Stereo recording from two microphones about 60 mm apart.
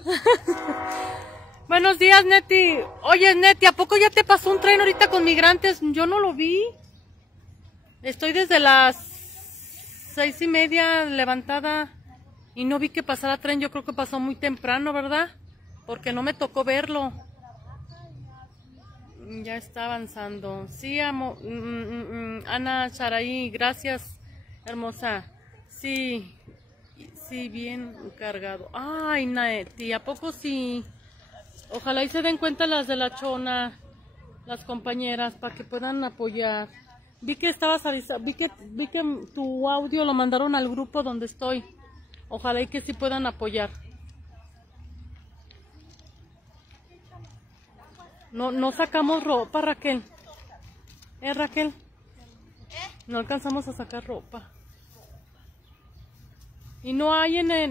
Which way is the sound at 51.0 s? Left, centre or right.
Left.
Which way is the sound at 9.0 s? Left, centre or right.
Centre.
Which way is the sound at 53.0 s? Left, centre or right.
Left.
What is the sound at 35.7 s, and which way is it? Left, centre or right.
Speech, left.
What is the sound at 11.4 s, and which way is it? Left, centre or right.
Speech, left.